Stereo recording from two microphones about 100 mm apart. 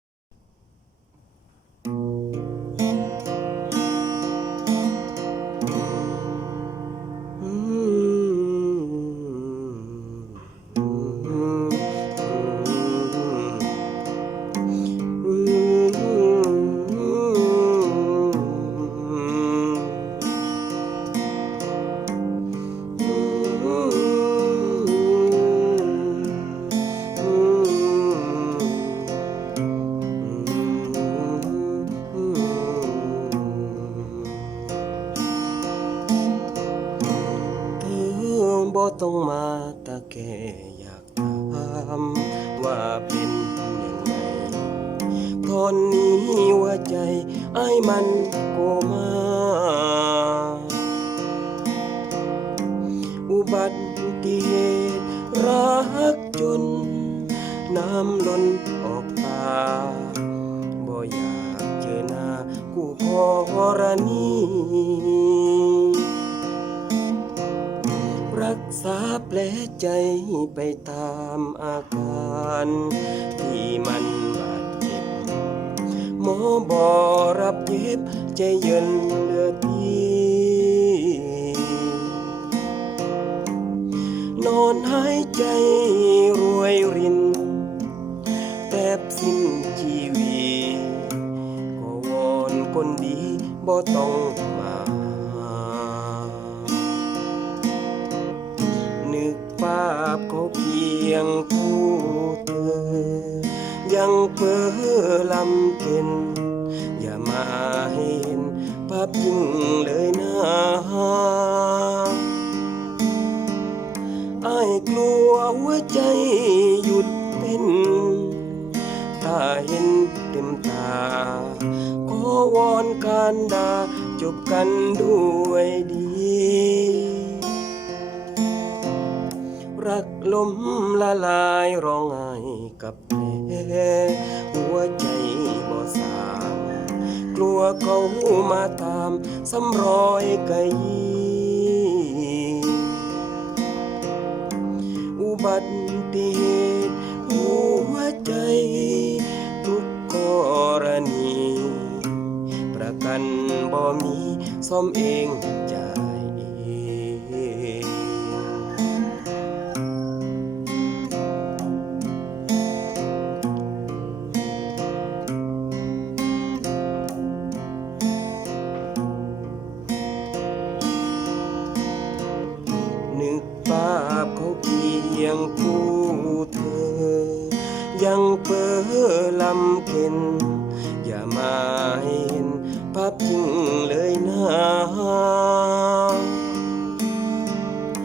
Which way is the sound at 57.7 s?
30° right (ahead or behind).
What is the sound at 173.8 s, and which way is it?
Music, 25° right (ahead or behind).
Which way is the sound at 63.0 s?
35° right (ahead or behind).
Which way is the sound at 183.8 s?
25° right (ahead or behind).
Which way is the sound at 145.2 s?
30° right (ahead or behind).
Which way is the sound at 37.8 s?
15° right (ahead or behind).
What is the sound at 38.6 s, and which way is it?
Music, 5° right (ahead or behind).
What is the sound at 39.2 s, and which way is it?
Mantra, centre (ahead or behind).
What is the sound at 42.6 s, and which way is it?
Music, 25° right (ahead or behind).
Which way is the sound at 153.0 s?
25° right (ahead or behind).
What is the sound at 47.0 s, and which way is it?
Music, 25° right (ahead or behind).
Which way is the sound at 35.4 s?
30° right (ahead or behind).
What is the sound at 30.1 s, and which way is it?
Music, 30° right (ahead or behind).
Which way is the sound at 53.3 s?
25° right (ahead or behind).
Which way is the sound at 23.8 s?
30° right (ahead or behind).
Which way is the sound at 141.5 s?
25° right (ahead or behind).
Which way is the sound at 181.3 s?
25° right (ahead or behind).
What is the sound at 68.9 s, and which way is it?
Music, 5° right (ahead or behind).